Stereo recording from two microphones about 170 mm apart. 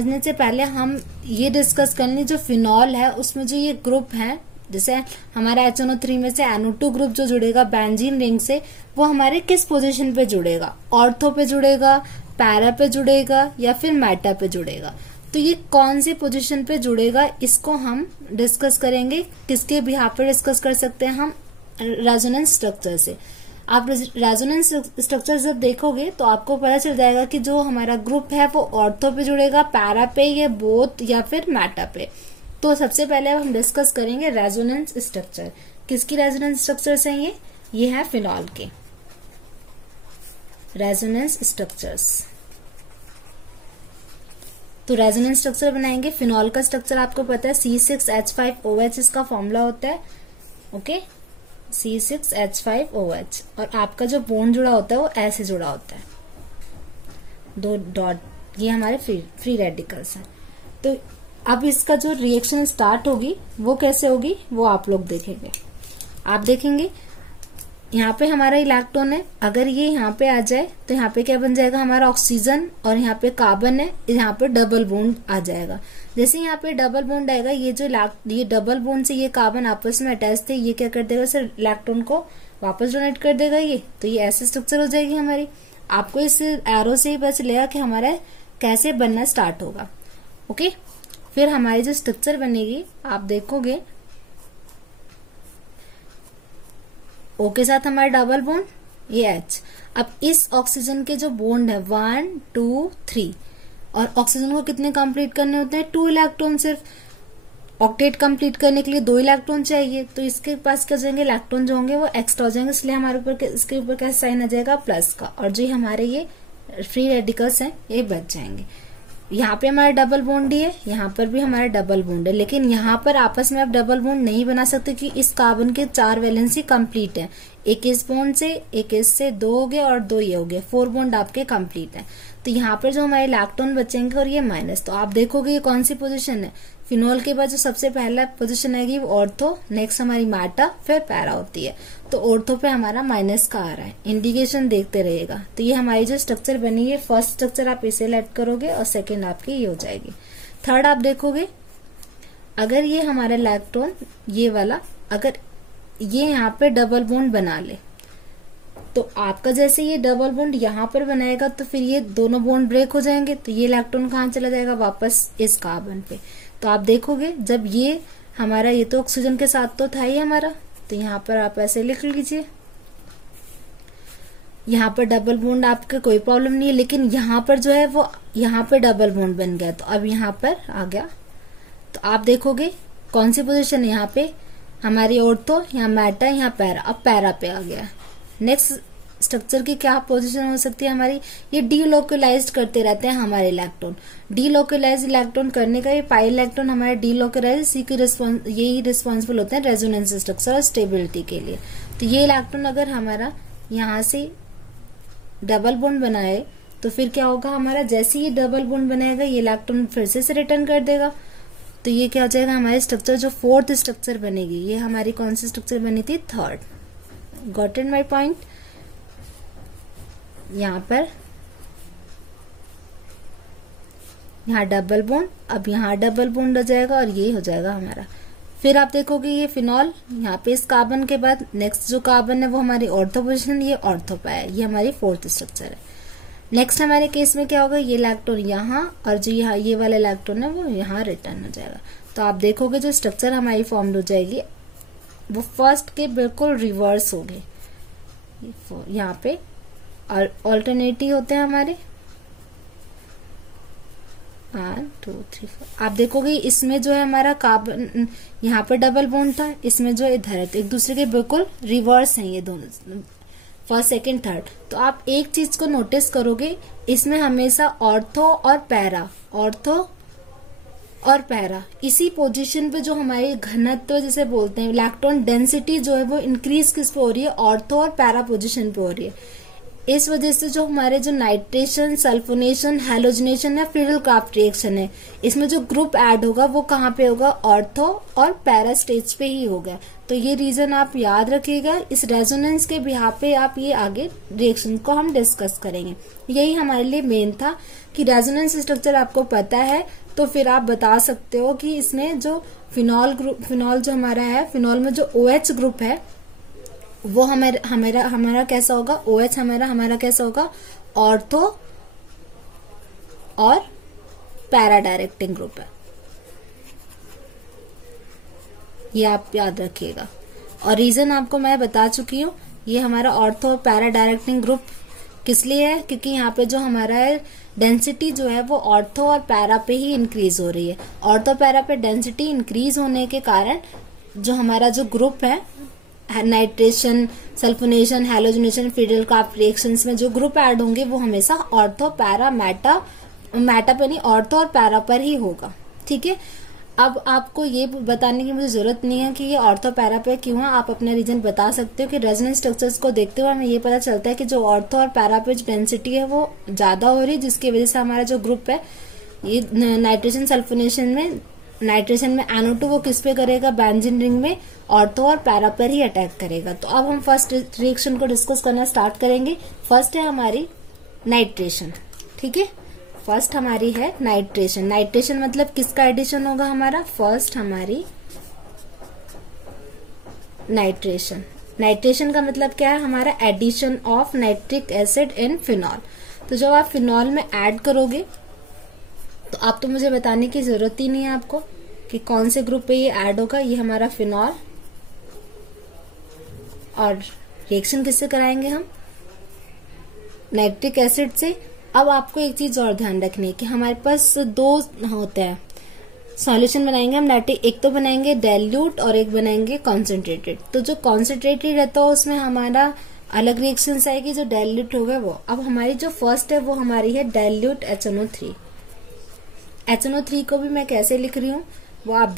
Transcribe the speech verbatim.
समझने से पहले हम ये डिस्कस कर लें, जो फिनॉल है उसमें जो ये ग्रुप है, जैसे हमारा एच एन ओ थ्री में से एन ओ टू ग्रुप जो जुड़ेगा बेंजीन रिंग से, वो हमारे किस पोजीशन पे जुड़ेगा, ऑर्थो पे जुड़ेगा, पैरा पे जुड़ेगा या फिर मेटा पे जुड़ेगा। तो ये कौन सी पोजीशन पे जुड़ेगा इसको हम डिस्कस करेंगे। किसके बिहाफ पे डिस्कस कर सकते हैं हम, रेजोनेंस स्ट्रक्चर से। आप रेजोनेंस स्ट्रक्चर जब देखोगे तो आपको पता चल जाएगा कि जो हमारा ग्रुप है वो ऑर्थो पे जुड़ेगा, पैरा पे या बोथ या फिर मेटा पे। तो सबसे पहले अब हम डिस्कस करेंगे रेजोनेंस स्ट्रक्चर। किसकी रेजोनेंस स्ट्रक्चर है ये ये है फिनॉल के रेजोनेंस स्ट्रक्चर्स। तो रेजोनेंस स्ट्रक्चर बनाएंगे। फिनॉल का स्ट्रक्चर आपको पता है C six H five O H इसका फॉर्मूला होता है, okay, C six H five O H. और आपका जो बॉन्ड जुड़ा होता है वो ऐसे जुड़ा होता है, दो डॉट, ये हमारे फ्री फ्री रेडिकल्स हैं। तो अब इसका जो रिएक्शन स्टार्ट होगी वो कैसे होगी वो आप लोग देखेंगे। आप देखेंगे यहाँ पे हमारा इलेक्ट्रॉन है, अगर ये यहाँ पे आ जाए तो यहाँ पे क्या बन जाएगा हमारा ऑक्सीजन, और यहाँ पे कार्बन है, यहाँ पे डबल बॉन्ड आ जाएगा। जैसे यहाँ पे डबल बॉन्ड आएगा, ये जो ये डबल बॉन्ड से ये कार्बन आपस में अटैच थे, ये क्या कर देगा सर, इलेक्ट्रॉन को वापस डोनेट कर देगा ये। तो ये ऐसे स्ट्रक्चर हो जाएगी हमारी। आपको इस एरो से ही पता चलेगा कि हमारा कैसे बनना स्टार्ट होगा, ओके। फिर हमारी जो स्ट्रक्चर बनेगी आप देखोगे, ओ के साथ हमारा डबल बॉन्ड, ये एच। अब इस ऑक्सीजन के जो बॉन्ड है वन टू थ्री, और ऑक्सीजन को कितने कंप्लीट करने होते हैं, टू इलेक्ट्रॉन। सिर्फ ऑक्टेट कंप्लीट करने के लिए दो इलेक्ट्रॉन चाहिए, तो इसके पास क्या जाएंगे, इलेक्ट्रॉन जो होंगे वो एक्स्ट्रा हो जाएंगे, इसलिए हमारे ऊपर इसके ऊपर कैसे साइन आ जाएगा, प्लस का। और जो हमारे ये फ्री रेडिकल्स हैं ये बच जाएंगे। यहाँ पे हमारा डबल बॉन्ड ही है, यहाँ पर भी हमारा डबल बॉन्ड है, लेकिन यहाँ पर आपस में आप डबल बॉन्ड नहीं बना सकते कि इस कार्बन के चार वैलेंसी कंप्लीट है। एक इस बॉन्ड से, एक इससे, दो हो गए और दो ये हो गए, फोर बॉन्ड आपके कंप्लीट है। तो यहाँ पर जो हमारे इलेक्ट्रॉन बचेंगे और ये माइनस, तो आप देखोगे ये कौन सी पोजीशन है, फिनॉल के बाद जो सबसे पहला पोजीशन आएगी वो ऑर्थो, नेक्स्ट हमारी मेटा, फिर पैरा होती है। तो ऑर्थो पे हमारा माइनस का आ रहा है, इंडिकेशन देखते रहेगा। तो ये हमारी जो स्ट्रक्चर बनी है, फर्स्ट स्ट्रक्चर आप इसे लेट करोगे और सेकेंड आपकी ये हो जाएगी। थर्ड आप देखोगे, अगर ये हमारा इलेक्ट्रॉन ये वाला अगर ये यहाँ पे डबल बॉन्ड बना ले, तो आपका जैसे ये डबल बॉन्ड यहाँ पर बनाएगा तो फिर ये दोनों बॉन्ड ब्रेक हो जाएंगे, तो ये इलेक्ट्रॉन कहाँ चला जाएगा, वापस इस कार्बन पे। तो आप देखोगे जब ये हमारा, ये तो ऑक्सीजन के साथ तो था ही हमारा, तो यहाँ पर आप ऐसे लिख लीजिए, यहाँ पर डबल बॉन्ड आपके कोई प्रॉब्लम नहीं है, लेकिन यहाँ पर जो है वो यहाँ पे डबल बॉन्ड बन गया, तो अब यहाँ पर आ गया। तो आप देखोगे कौन सी पोजीशन है, यहाँ पे हमारी ऑर्थो, यहाँ मेटा, यहाँ पैरा, अब पैरा पे आ गया। नेक्स्ट स्ट्रक्चर की क्या पोजीशन हो सकती है हमारी, ये डीलोकलाइज करते रहते हैं हमारे इलेक्ट्रॉन। डीलोकलाइज इलेक्ट्रॉन करने का ये पाई इलेक्ट्रॉन हमारे डीलोकलाइज, इसी की रिस्पॉन्स यही रिस्पॉन्सिबल होते हैं रेजोनेंस स्ट्रक्चर और स्टेबिलिटी के लिए। तो ये इलेक्ट्रॉन अगर हमारा यहाँ से डबल बॉन्ड बनाए तो फिर क्या होगा हमारा, जैसे ये डबल बॉन्ड बनाएगा ये इलेक्ट्रॉन फिर से रिटर्न कर देगा। तो ये क्या हो जाएगा हमारे स्ट्रक्चर, जो फोर्थ स्ट्रक्चर बनेगी, ये हमारी कौन सी स्ट्रक्चर बनी थी, third. Got it my point. यहाँ पर यहाँ डबल बॉन्ड, अब यहाँ डबल बॉन्ड हो जाएगा और ये हो जाएगा हमारा। फिर आप देखोगे ये फिनॉल, यहाँ पे इस कार्बन के बाद नेक्स्ट जो कार्बन है वो हमारी ऑर्थो पोजीशन, ये ऑर्थो पे है, ये हमारी फोर्थ स्ट्रक्चर है। नेक्स्ट हमारे केस में क्या होगा, ये इलेक्ट्रॉन यहाँ और जो यहाँ ये वाला इलेक्ट्रॉन है वो यहाँ रिटर्न हो जाएगा। तो आप देखोगे जो स्ट्रक्चर हमारी फॉर्म हो जाएगी वो फर्स्ट के बिल्कुल रिवर्स हो गए, यहाँ पे ऑल्टरनेटिव होते हैं हमारे वन टू थ्री फोर। आप देखोगे इसमें जो है हमारा कार्बन यहाँ पे डबल बॉन्ड था, इसमें जो इधर है, एक दूसरे के बिल्कुल रिवर्स हैं ये दोनों, फर्स्ट सेकंड थर्ड। तो आप एक चीज को नोटिस करोगे, इसमें हमेशा ऑर्थो और पैरा, ऑर्थो और पैरा इसी पोजीशन पे जो हमारी घनत्व जैसे बोलते हैं, इलेक्ट्रॉन डेंसिटी जो है वो इंक्रीज किस पे हो रही है, ऑर्थो और पैरा पोजीशन पे हो रही है। इस वजह से जो हमारे जो नाइट्रेशन, सल्फोनेशन, हैलोजिनेशन है, फ्रीडल-क्राफ्ट रिएक्शन है, इसमें जो ग्रुप ऐड होगा वो कहाँ पे होगा, ऑर्थो और पैरा स्टेज पे ही होगा। तो ये रीजन आप याद रखिएगा, इस रेजोनेंस के बिहार पे आप ये आगे रिएक्शन को हम डिस्कस करेंगे। यही हमारे लिए मेन था कि रेजोनेंस स्ट्रक्चर आपको पता है तो फिर आप बता सकते हो कि इसमें जो फिनॉल ग्रुप, फिनॉल जो हमारा है, फिनॉल में जो OH ग्रुप है वो हमारा हमारा हमारा कैसा होगा, OH हमारा हमारा कैसा होगा, ऑर्थो और पैरा डायरेक्टिंग ग्रुप है, ये आप याद रखिएगा। और रीजन आपको मैं बता चुकी हूँ, ये हमारा ऑर्थो और पैरा डायरेक्टिंग ग्रुप किस लिए है, क्योंकि यहाँ पे जो हमारा है डेंसिटी जो है वो ऑर्थो और पैरा पे ही इंक्रीज हो रही है। ऑर्थो पैरा पे डेंसिटी इंक्रीज होने के कारण जो हमारा जो ग्रुप है, nitration, sulphonation, halogenation, Friedel-Crafts reactions में जो ग्रुप ऐड होंगे वो हमेशा ऑर्थो, पैरा, मैटा मैटा पे नहीं, ऑर्थो और पैरा पर ही होगा। ठीक है, अब आपको ये बताने की मुझे जरूरत नहीं है कि ये ऑर्थो पैरा पे क्यों है, आप अपना रीजन बता सकते हो कि रेजोनेंस स्ट्रक्चर्स को देखते हुए हमें ये पता चलता है कि जो ऑर्थो और पैरा पे जो डेंसिटी है वो ज्यादा हो रही है, जिसकी वजह से हमारा जो ग्रुप है ये नाइट्रेशन, सल्फोनेशन में, नाइट्रेशन में एन ओ टू वो किस पे करेगा, बेंजीन रिंग में ऑर्थो और पैरा पर ही अटैक करेगा। तो अब हम फर्स्ट रिएक्शन को डिस्कस करना स्टार्ट करेंगे। फर्स्ट है हमारी नाइट्रेशन। ठीक है, फर्स्ट हमारी है नाइट्रेशन। नाइट्रेशन मतलब किसका एडिशन होगा हमारा, फर्स्ट हमारी नाइट्रेशन। नाइट्रेशन का मतलब क्या है, हमारा addition of nitric acid in phenol. तो जब आप फिनॉल में ऐड करोगे तो आप तो मुझे बताने की जरूरत ही नहीं है आपको कि कौन से ग्रुप पे ये ऐड होगा, ये हमारा फिनॉल। और रिएक्शन किससे कराएंगे हम, नाइट्रिक एसिड से। अब आपको एक चीज और ध्यान रखनी है कि हमारे पास दो होते हैं सॉल्यूशन बनाएंगे हम नाइट्रिक, एक तो बनाएंगे डाइल्यूट और एक बनाएंगे कॉन्सेंट्रेटेड। तो जो कॉन्सेंट्रेटेड रहता है उसमें हमारा अलग रिएक्शन आएगी, जो डाइल्यूट होगा वो। अब हमारी जो फर्स्ट है वो हमारी है dilute H N O three. H N O three को भी मैं कैसे लिख रही हूँ वो आप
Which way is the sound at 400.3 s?
55° right (ahead or behind).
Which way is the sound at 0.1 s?
50° right (ahead or behind).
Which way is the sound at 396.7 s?
70° right (ahead or behind).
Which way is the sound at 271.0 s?
60° right (ahead or behind).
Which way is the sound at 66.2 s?
45° right (ahead or behind).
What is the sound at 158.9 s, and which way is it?
A woman's voice, 60° right (ahead or behind).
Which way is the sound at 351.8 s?
50° right (ahead or behind).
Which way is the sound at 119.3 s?
65° right (ahead or behind).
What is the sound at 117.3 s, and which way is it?
Speech, 65° right (ahead or behind).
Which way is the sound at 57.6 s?
70° right (ahead or behind).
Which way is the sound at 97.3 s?
70° right (ahead or behind).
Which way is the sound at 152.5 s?
65° right (ahead or behind).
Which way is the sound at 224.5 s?
65° right (ahead or behind).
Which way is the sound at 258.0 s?
55° right (ahead or behind).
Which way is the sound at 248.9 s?
65° right (ahead or behind).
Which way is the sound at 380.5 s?
65° right (ahead or behind).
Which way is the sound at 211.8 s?
65° right (ahead or behind).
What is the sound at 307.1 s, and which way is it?
Speech, 55° right (ahead or behind).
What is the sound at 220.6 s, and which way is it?
A woman's voice, 65° right (ahead or behind).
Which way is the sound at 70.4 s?
65° right (ahead or behind).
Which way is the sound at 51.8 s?
70° right (ahead or behind).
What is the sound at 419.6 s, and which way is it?
A woman's voice, 65° right (ahead or behind).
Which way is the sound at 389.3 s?
65° right (ahead or behind).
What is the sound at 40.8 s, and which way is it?
A woman's voice, 70° right (ahead or behind).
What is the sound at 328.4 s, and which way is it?
A woman's voice, 55° right (ahead or behind).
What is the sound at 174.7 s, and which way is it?
Speech, 65° right (ahead or behind).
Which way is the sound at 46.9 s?
65° right (ahead or behind).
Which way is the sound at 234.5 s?
65° right (ahead or behind).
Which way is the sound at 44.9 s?
70° right (ahead or behind).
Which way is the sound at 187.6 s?
60° right (ahead or behind).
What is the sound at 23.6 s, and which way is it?
A woman's voice, 45° right (ahead or behind).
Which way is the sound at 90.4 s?
65° right (ahead or behind).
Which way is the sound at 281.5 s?
60° right (ahead or behind).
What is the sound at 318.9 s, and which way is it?
Speech, 60° right (ahead or behind).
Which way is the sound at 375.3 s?
55° right (ahead or behind).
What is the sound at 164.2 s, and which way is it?
Speech, 65° right (ahead or behind).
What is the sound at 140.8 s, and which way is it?
A woman's voice, 60° right (ahead or behind).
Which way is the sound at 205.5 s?
60° right (ahead or behind).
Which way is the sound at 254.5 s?
65° right (ahead or behind).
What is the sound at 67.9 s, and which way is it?
A woman's voice, 60° right (ahead or behind).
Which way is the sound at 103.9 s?
55° right (ahead or behind).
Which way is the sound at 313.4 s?
60° right (ahead or behind).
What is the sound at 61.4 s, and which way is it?
Speech, 45° right (ahead or behind).